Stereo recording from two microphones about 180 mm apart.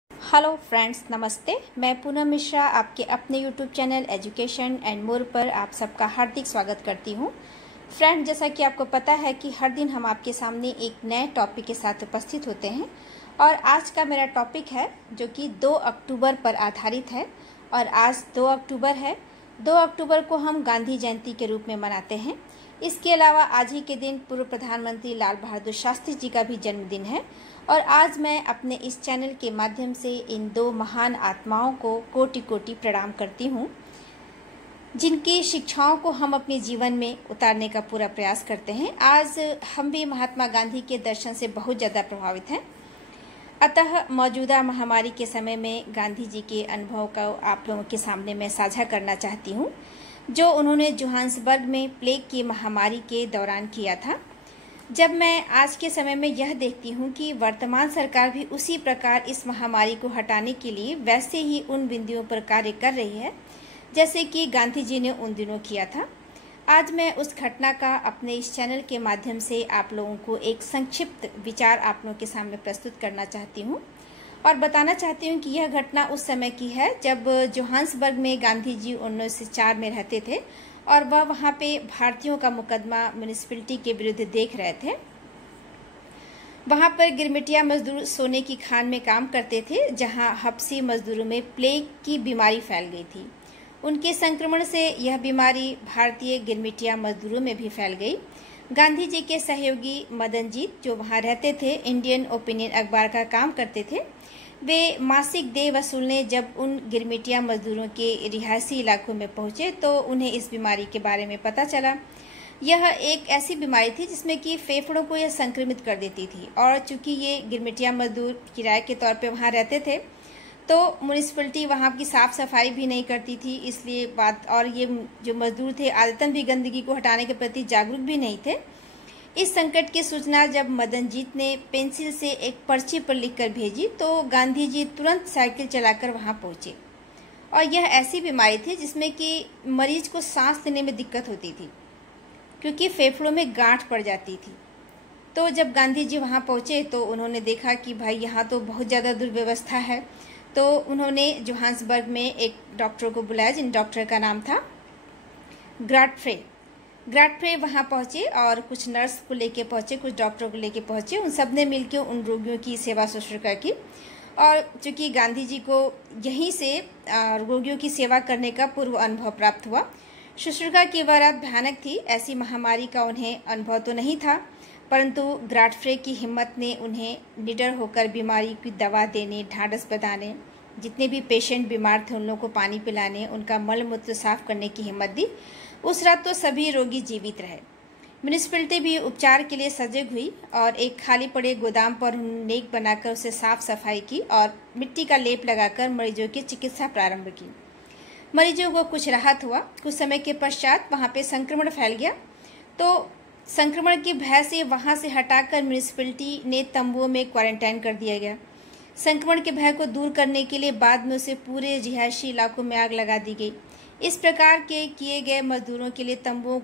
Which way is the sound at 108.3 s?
40° left (ahead or behind).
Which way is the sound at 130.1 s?
40° left (ahead or behind).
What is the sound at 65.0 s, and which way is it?
A woman's voice, 35° left (ahead or behind).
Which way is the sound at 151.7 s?
40° left (ahead or behind).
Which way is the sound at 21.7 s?
25° left (ahead or behind).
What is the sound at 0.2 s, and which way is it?
A woman's voice, 25° left (ahead or behind).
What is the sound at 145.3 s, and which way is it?
A woman's voice, 40° left (ahead or behind).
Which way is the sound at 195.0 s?
40° left (ahead or behind).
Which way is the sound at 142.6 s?
40° left (ahead or behind).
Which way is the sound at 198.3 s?
40° left (ahead or behind).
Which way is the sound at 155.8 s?
40° left (ahead or behind).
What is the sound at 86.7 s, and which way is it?
A woman's voice, 40° left (ahead or behind).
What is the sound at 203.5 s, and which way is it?
A woman's voice, 40° left (ahead or behind).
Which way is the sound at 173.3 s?
40° left (ahead or behind).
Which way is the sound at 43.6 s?
35° left (ahead or behind).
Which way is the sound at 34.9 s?
30° left (ahead or behind).